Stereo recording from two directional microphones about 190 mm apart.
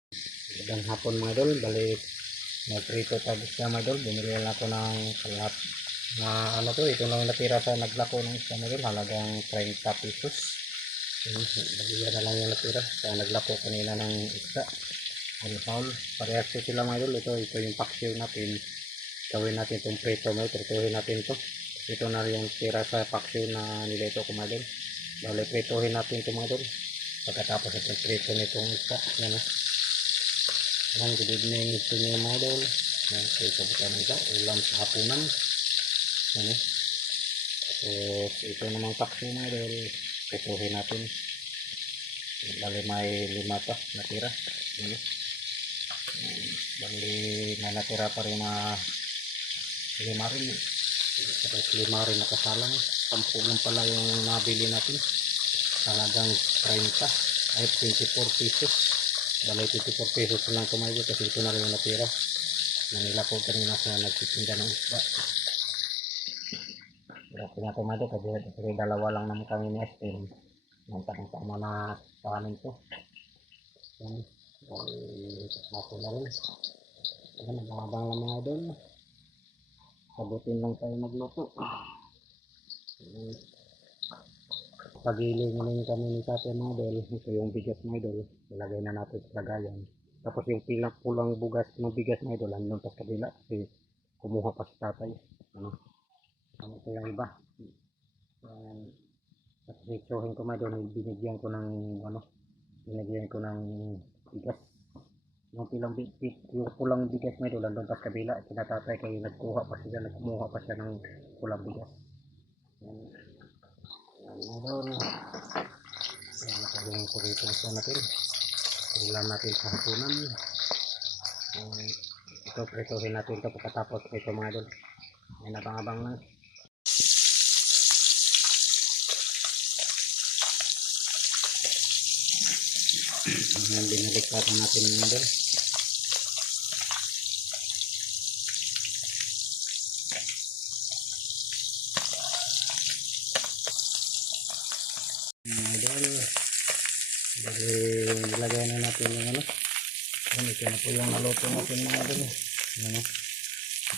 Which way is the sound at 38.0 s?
Centre (ahead or behind).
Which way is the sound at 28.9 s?
Centre (ahead or behind).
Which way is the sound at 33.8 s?
Centre (ahead or behind).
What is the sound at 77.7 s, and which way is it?
Speech, 5° right (ahead or behind).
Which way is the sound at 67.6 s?
Centre (ahead or behind).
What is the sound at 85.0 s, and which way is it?
Speech, centre (ahead or behind).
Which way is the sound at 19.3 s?
Centre (ahead or behind).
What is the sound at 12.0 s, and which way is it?
Speech, 5° right (ahead or behind).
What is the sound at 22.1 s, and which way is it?
Speech, 5° right (ahead or behind).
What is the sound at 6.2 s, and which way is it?
Speech, 5° right (ahead or behind).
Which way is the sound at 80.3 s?
Centre (ahead or behind).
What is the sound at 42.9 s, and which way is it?
Speech, 5° right (ahead or behind).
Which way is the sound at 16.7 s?
Centre (ahead or behind).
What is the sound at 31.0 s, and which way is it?
Speech, centre (ahead or behind).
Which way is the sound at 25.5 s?
5° right (ahead or behind).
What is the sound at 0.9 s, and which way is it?
Speech, 5° right (ahead or behind).